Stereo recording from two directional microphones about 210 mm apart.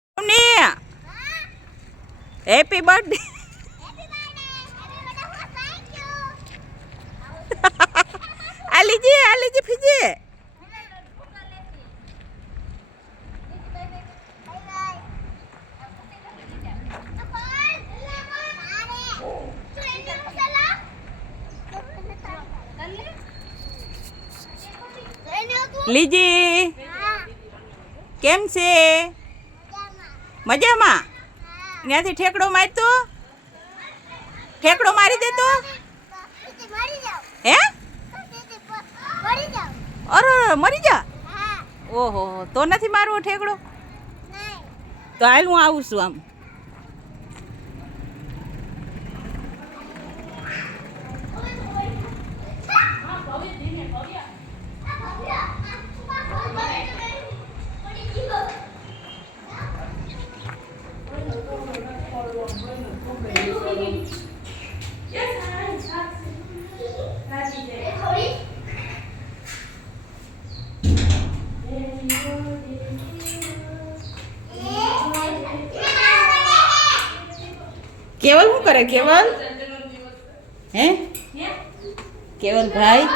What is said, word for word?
เนี่ยแฮปปี้เบิร์ธเดย์อาลีจีอาลีจีพี่จีલીજી કેમ છે મજામાં ત્યાંથી ઠેકડો મારતો ઠેકડો મારી દેતો હે અરે મરી જા ઓહો તો નથી મારવો ઠેકડો તો હાલ હું આવું છું આમ કેવલ શું કરે કેવલ હે કેવલ ભાઈ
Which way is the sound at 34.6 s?
Centre (ahead or behind).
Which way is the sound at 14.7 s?
5° right (ahead or behind).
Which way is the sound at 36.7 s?
10° right (ahead or behind).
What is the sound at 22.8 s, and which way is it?
Speech, 10° right (ahead or behind).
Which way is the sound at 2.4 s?
Centre (ahead or behind).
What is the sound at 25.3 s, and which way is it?
Children playing, 20° right (ahead or behind).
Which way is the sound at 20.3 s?
30° right (ahead or behind).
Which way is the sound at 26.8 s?
10° right (ahead or behind).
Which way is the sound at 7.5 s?
5° left (ahead or behind).